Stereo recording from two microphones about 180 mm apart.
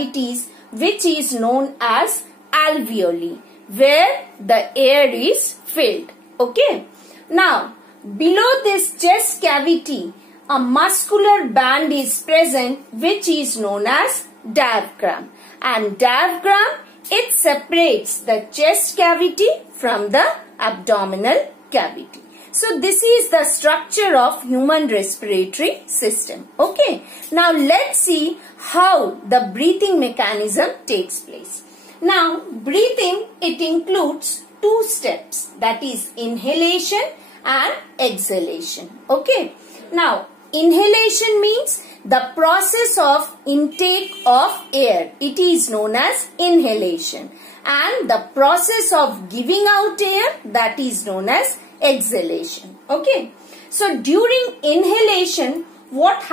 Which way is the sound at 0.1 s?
15° left (ahead or behind).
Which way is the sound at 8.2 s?
5° left (ahead or behind).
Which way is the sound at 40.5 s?
15° left (ahead or behind).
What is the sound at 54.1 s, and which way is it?
Speech, 20° left (ahead or behind).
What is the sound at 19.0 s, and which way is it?
A woman's voice, 10° left (ahead or behind).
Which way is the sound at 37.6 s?
20° left (ahead or behind).